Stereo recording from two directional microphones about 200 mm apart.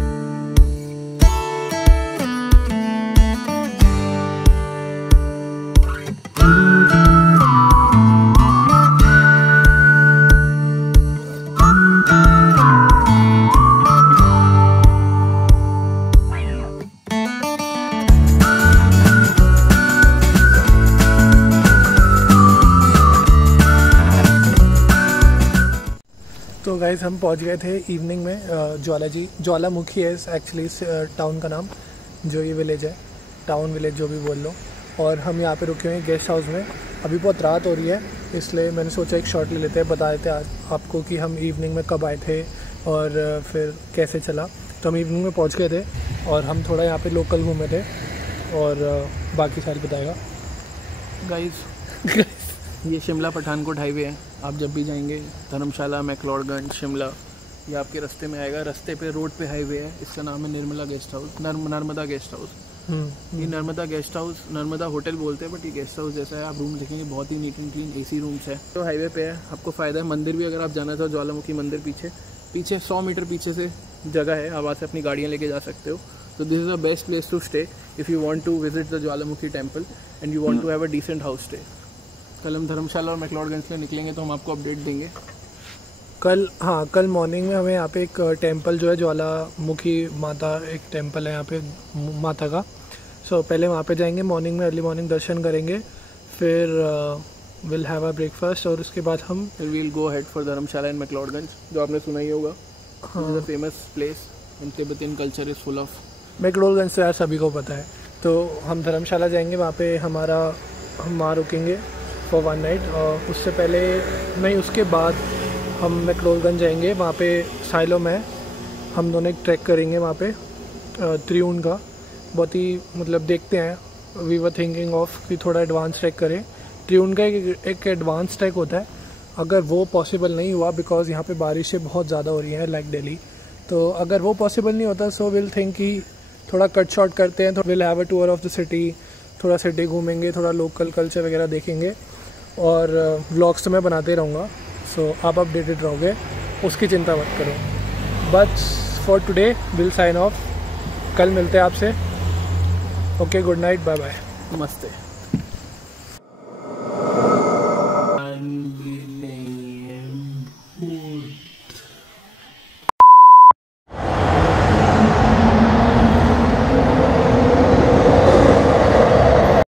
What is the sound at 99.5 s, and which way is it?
Speech, 15° right (ahead or behind).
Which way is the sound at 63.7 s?
5° right (ahead or behind).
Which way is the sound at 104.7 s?
30° right (ahead or behind).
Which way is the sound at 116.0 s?
5° left (ahead or behind).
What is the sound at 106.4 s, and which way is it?
Speech, 10° left (ahead or behind).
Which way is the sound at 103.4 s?
10° right (ahead or behind).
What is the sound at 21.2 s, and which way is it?
Music, centre (ahead or behind).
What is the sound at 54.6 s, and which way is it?
Speech, 20° right (ahead or behind).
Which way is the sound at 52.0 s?
20° left (ahead or behind).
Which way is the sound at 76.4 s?
25° right (ahead or behind).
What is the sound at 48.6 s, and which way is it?
Speech, 20° left (ahead or behind).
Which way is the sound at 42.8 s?
10° left (ahead or behind).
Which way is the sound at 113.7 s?
55° right (ahead or behind).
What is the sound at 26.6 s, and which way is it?
Speech, 15° left (ahead or behind).